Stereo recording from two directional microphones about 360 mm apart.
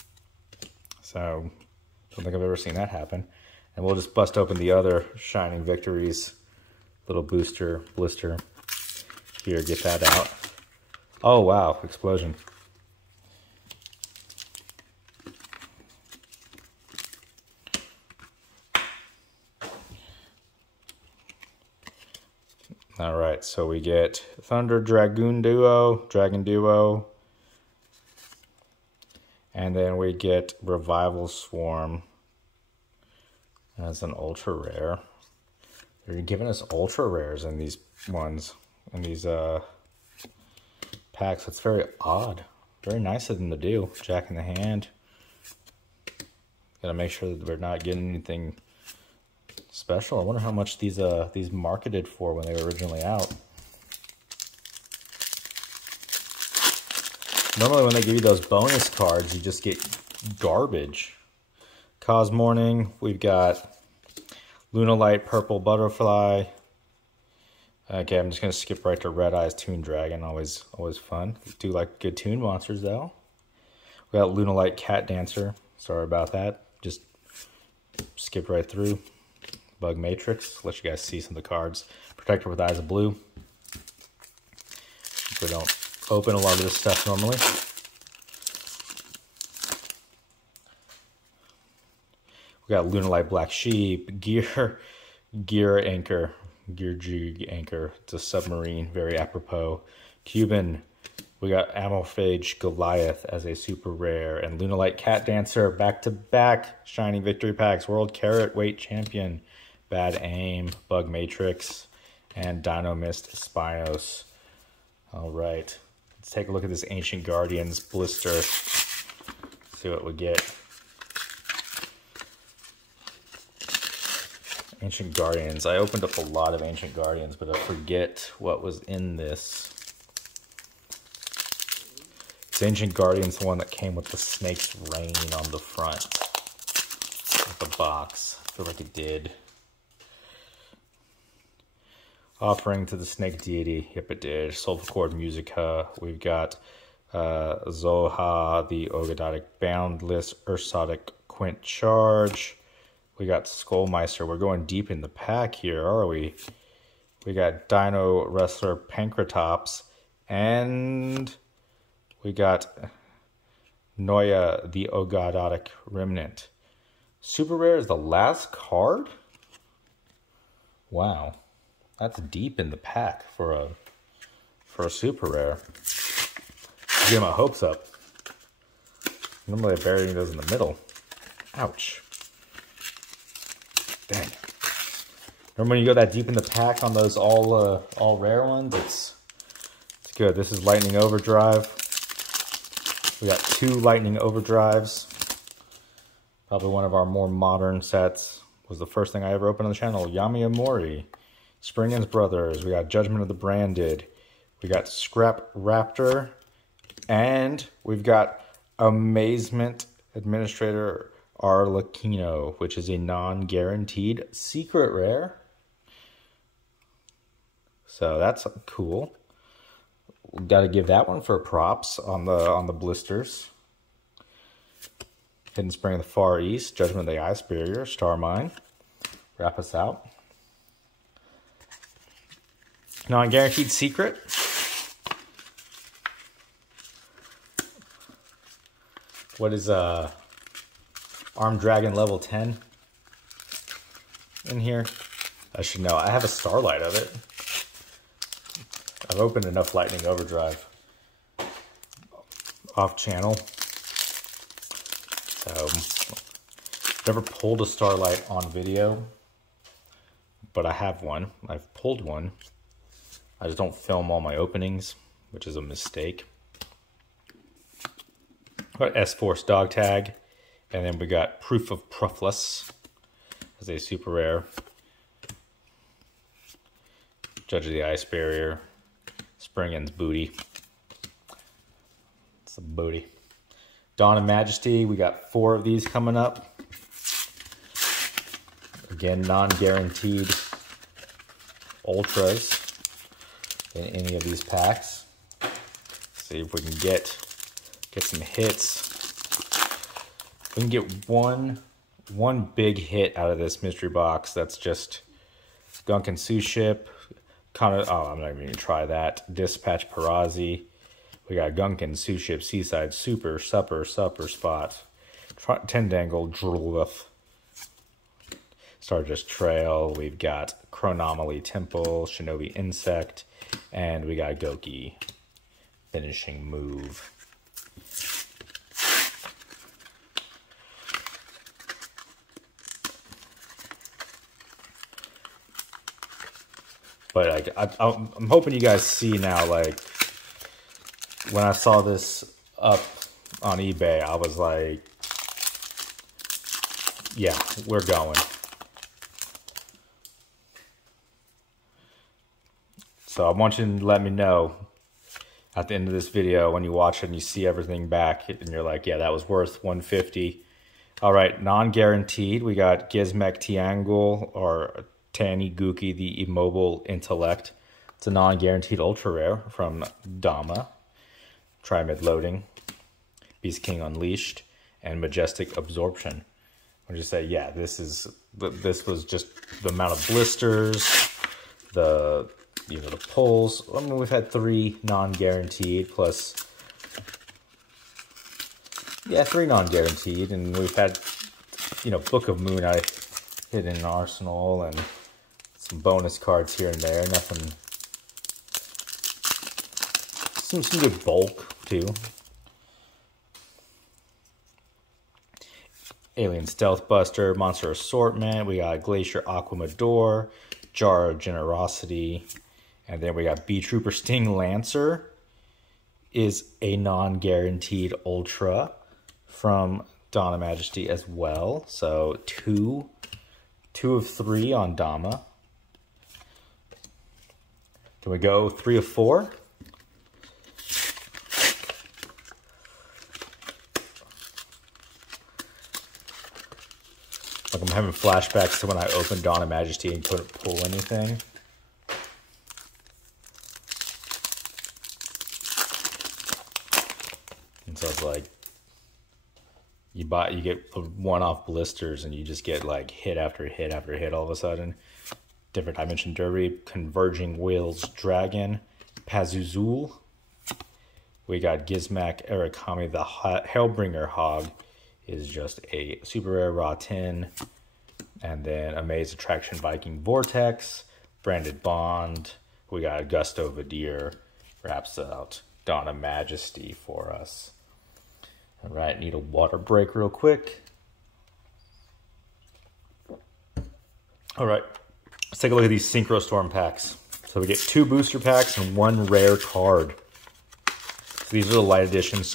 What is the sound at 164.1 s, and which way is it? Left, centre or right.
Speech, centre.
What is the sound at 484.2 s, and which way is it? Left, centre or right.
Speech, centre.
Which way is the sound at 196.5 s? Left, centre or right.
Centre.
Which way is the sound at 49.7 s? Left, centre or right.
Centre.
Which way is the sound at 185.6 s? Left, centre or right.
Centre.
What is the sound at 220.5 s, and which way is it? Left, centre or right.
Speech, centre.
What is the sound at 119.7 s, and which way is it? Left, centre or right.
Speech, centre.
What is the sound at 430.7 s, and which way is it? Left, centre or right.
Tearing, centre.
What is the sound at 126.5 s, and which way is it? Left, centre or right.
Speech, centre.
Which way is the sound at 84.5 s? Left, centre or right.
Centre.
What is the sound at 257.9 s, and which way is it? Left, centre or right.
Speech, centre.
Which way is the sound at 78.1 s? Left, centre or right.
Centre.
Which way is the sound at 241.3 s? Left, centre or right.
Centre.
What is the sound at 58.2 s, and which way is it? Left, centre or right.
Speech, centre.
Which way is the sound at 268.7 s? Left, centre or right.
Centre.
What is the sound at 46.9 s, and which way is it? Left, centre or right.
Speech, centre.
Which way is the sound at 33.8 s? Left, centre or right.
Centre.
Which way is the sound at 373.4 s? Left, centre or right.
Centre.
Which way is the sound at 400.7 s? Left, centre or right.
Centre.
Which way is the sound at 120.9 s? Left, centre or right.
Centre.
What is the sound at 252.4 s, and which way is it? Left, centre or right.
Crumpling, centre.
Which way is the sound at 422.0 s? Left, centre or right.
Centre.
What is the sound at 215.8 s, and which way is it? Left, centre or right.
Snort, centre.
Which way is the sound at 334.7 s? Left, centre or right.
Centre.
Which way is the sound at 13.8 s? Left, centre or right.
Right.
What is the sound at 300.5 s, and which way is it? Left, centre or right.
Speech, centre.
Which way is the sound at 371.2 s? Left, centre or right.
Centre.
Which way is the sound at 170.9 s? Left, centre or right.
Centre.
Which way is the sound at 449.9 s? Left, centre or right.
Centre.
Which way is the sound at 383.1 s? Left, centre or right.
Centre.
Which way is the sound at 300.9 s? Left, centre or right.
Centre.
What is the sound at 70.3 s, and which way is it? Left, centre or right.
Speech, centre.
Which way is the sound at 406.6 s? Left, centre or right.
Centre.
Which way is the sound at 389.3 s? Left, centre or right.
Centre.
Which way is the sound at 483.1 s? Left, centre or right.
Centre.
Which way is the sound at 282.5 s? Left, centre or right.
Centre.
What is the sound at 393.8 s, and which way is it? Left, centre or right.
Speech, centre.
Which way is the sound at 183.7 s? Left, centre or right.
Centre.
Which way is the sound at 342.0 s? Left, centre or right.
Right.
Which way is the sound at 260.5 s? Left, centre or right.
Centre.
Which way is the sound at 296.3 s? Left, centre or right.
Centre.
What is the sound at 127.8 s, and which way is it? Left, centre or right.
Speech, centre.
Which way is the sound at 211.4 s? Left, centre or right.
Centre.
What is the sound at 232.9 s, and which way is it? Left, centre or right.
Speech, centre.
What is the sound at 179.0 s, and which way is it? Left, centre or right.
Shuffling cards, centre.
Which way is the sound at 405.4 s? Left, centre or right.
Centre.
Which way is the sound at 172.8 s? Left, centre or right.
Centre.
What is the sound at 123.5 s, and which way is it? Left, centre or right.
Crumpling, centre.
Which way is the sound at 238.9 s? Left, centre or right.
Centre.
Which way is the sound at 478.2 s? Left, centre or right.
Centre.